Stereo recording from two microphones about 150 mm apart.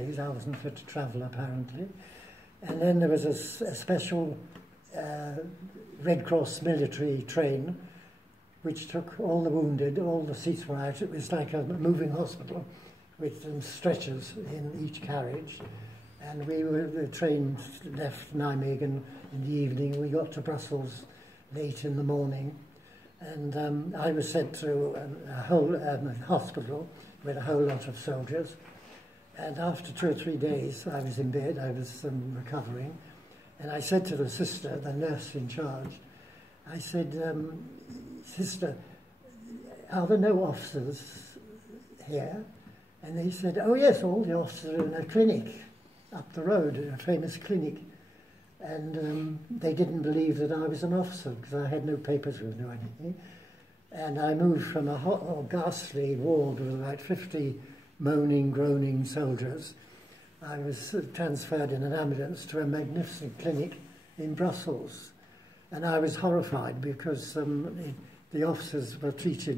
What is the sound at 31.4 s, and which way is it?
Speech, 20° left (ahead or behind).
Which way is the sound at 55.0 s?
15° right (ahead or behind).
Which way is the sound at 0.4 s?
15° right (ahead or behind).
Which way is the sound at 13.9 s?
20° right (ahead or behind).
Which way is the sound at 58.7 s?
25° left (ahead or behind).